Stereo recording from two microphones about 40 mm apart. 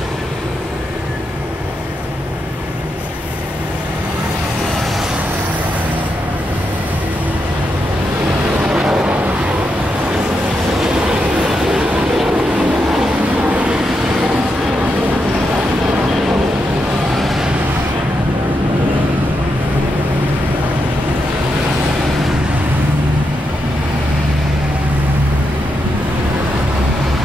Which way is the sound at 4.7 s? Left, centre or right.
Centre.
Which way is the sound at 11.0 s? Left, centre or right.
Right.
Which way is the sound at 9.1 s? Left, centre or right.
Right.